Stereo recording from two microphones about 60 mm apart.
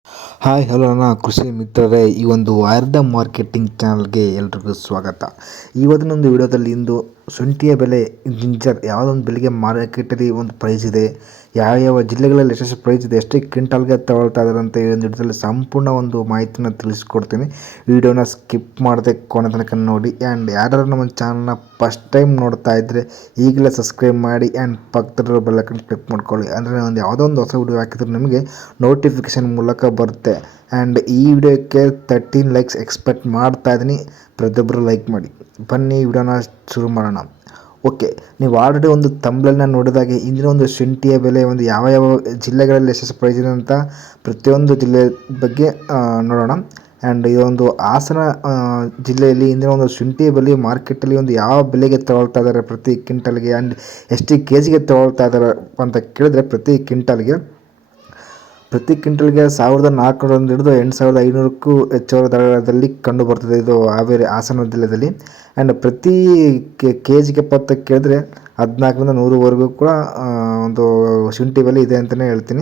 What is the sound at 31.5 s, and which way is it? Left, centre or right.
Speech, right.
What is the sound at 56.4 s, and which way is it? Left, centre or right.
Speech, right.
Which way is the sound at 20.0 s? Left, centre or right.
Right.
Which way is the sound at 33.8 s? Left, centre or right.
Right.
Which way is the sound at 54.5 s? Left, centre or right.
Right.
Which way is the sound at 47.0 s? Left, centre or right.
Right.